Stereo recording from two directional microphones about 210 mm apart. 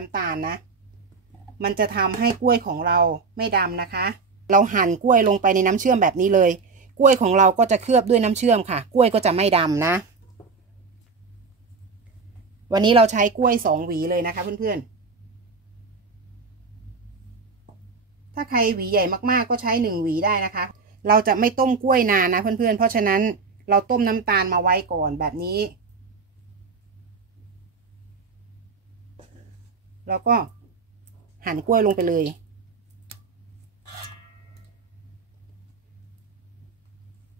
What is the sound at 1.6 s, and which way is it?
Speech, 45° right (ahead or behind).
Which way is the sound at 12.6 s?
20° right (ahead or behind).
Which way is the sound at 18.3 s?
45° right (ahead or behind).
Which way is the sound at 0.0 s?
45° right (ahead or behind).